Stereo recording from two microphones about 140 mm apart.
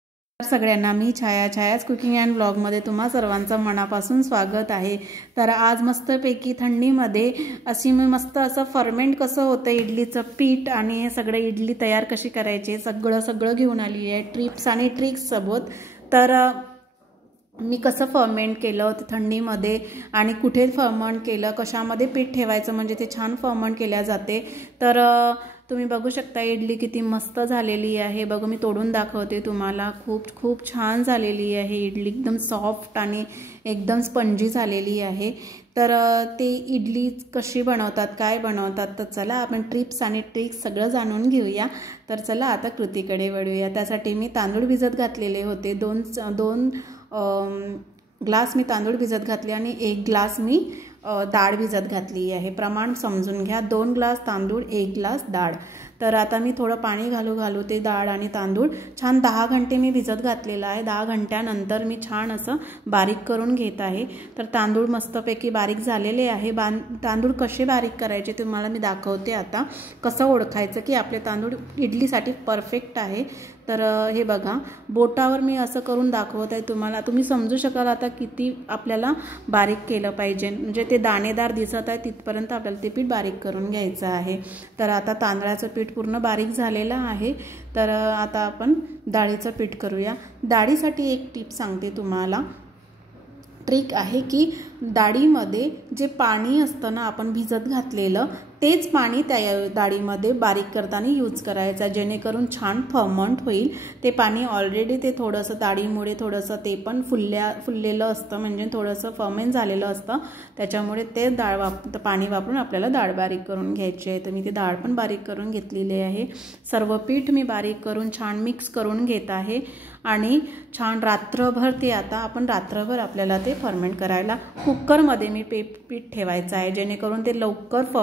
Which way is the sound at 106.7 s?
20° right (ahead or behind).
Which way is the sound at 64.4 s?
10° right (ahead or behind).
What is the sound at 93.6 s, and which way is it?
A woman's voice, 25° right (ahead or behind).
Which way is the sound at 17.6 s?
20° right (ahead or behind).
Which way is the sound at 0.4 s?
25° right (ahead or behind).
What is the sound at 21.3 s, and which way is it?
A woman's voice, 20° right (ahead or behind).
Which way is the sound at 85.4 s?
20° right (ahead or behind).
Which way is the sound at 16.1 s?
15° right (ahead or behind).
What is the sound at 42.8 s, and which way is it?
A woman's voice, 25° right (ahead or behind).